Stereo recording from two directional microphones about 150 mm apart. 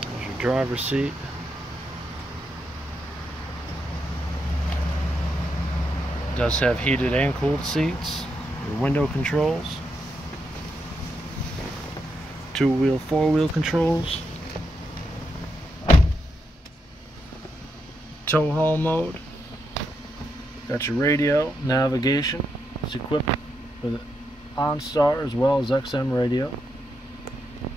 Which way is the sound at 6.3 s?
5° left (ahead or behind).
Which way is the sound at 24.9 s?
25° left (ahead or behind).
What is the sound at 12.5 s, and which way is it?
Speech, 5° left (ahead or behind).